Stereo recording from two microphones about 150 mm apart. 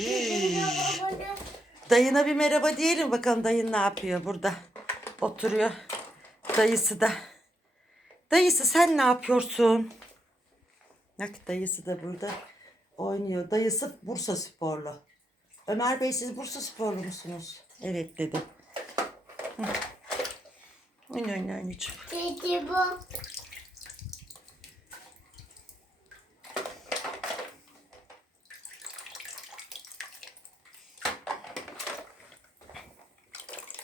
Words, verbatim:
Dayına bir merhaba diyelim bakalım, dayın ne yapıyor burada. Oturuyor. Dayısı da. Dayısı sen ne yapıyorsun? Bak dayısı da burada oynuyor. Dayısı Bursasporlu. Ömer Bey siz Bursasporlu musunuz? Evet dedi. Oyna oyna anneciğim. Dedi bu.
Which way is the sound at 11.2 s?
5° left (ahead or behind).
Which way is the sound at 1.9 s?
Centre (ahead or behind).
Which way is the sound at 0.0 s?
Centre (ahead or behind).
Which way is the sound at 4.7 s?
10° left (ahead or behind).